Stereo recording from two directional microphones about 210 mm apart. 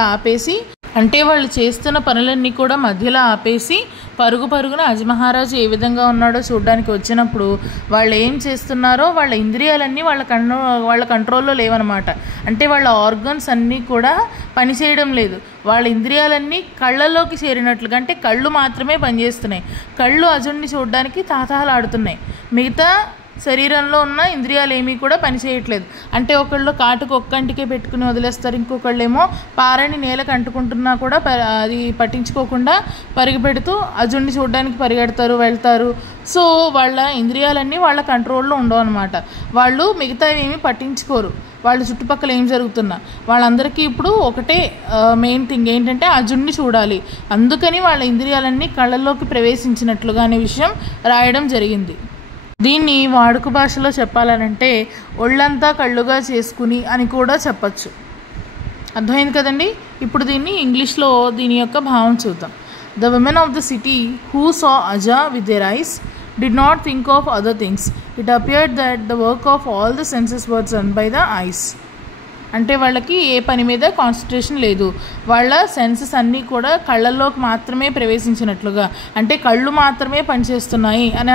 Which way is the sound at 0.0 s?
20° left (ahead or behind).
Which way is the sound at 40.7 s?
15° left (ahead or behind).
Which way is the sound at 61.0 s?
25° left (ahead or behind).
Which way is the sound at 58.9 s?
20° left (ahead or behind).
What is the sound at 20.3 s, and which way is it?
A woman's voice, 20° left (ahead or behind).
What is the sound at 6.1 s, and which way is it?
Speech, 15° left (ahead or behind).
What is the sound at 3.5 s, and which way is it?
A woman's voice, 30° left (ahead or behind).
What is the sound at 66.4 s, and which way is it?
A woman's voice, 5° left (ahead or behind).